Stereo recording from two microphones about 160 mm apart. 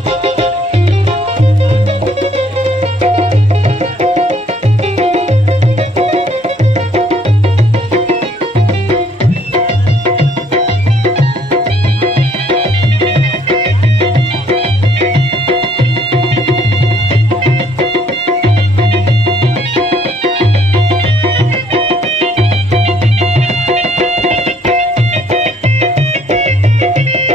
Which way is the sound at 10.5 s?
40° right (ahead or behind).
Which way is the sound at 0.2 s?
35° right (ahead or behind).